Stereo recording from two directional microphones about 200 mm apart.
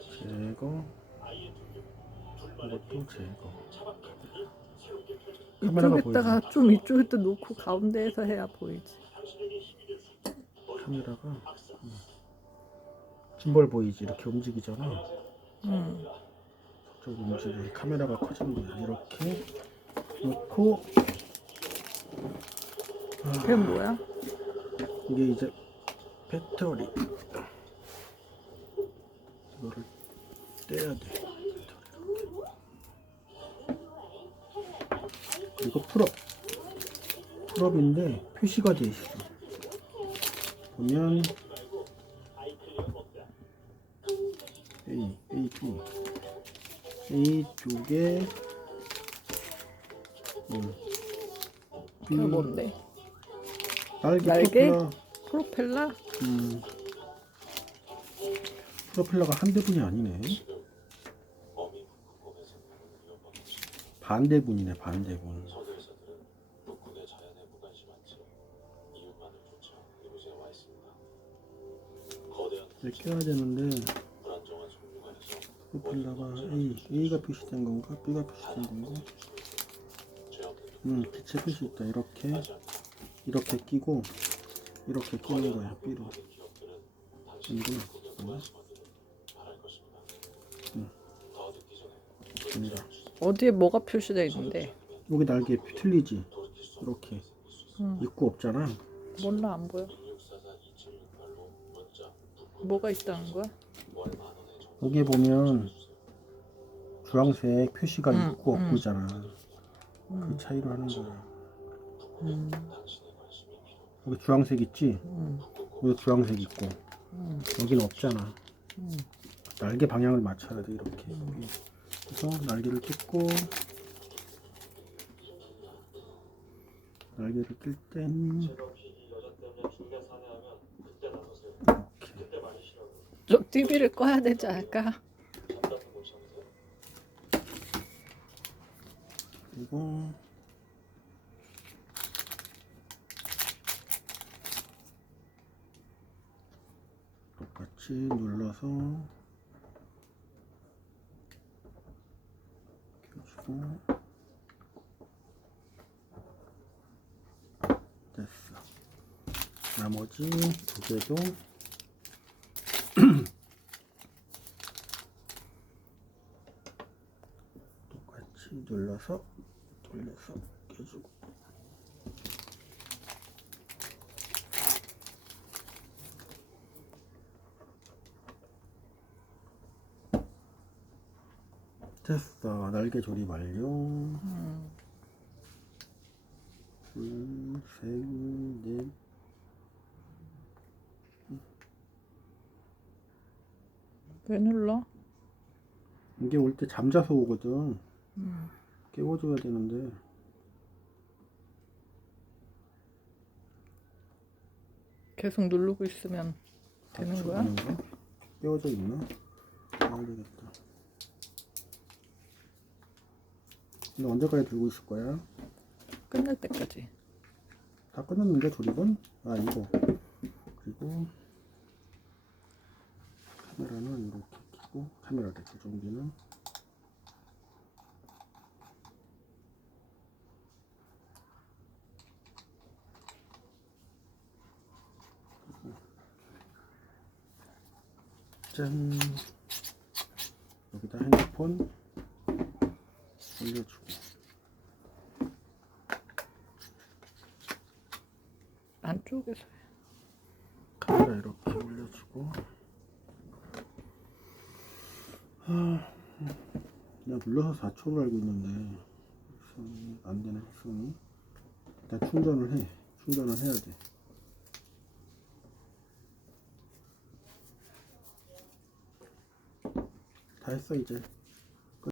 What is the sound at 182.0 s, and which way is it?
Speech, 10° left (ahead or behind).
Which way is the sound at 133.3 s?
Centre (ahead or behind).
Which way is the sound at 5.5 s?
15° left (ahead or behind).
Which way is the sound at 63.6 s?
Centre (ahead or behind).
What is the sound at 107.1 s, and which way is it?
Speech, 15° left (ahead or behind).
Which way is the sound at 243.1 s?
Centre (ahead or behind).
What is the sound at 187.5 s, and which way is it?
Speech, 10° left (ahead or behind).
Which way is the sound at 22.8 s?
5° left (ahead or behind).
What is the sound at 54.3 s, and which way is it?
Speech, 5° left (ahead or behind).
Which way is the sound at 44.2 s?
10° left (ahead or behind).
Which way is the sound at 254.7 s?
15° left (ahead or behind).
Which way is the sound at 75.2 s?
10° right (ahead or behind).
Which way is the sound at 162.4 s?
5° left (ahead or behind).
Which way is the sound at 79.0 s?
Centre (ahead or behind).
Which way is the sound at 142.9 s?
5° left (ahead or behind).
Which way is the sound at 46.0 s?
5° left (ahead or behind).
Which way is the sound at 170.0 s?
Centre (ahead or behind).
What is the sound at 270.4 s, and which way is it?
Speech, 15° left (ahead or behind).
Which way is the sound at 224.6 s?
10° left (ahead or behind).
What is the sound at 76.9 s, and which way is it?
Speech, centre (ahead or behind).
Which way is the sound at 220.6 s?
15° left (ahead or behind).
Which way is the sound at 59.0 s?
Centre (ahead or behind).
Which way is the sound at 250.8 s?
5° left (ahead or behind).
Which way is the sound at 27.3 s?
5° left (ahead or behind).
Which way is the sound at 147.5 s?
5° left (ahead or behind).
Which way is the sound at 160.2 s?
25° left (ahead or behind).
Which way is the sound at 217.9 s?
15° left (ahead or behind).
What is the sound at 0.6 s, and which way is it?
Speech, 10° left (ahead or behind).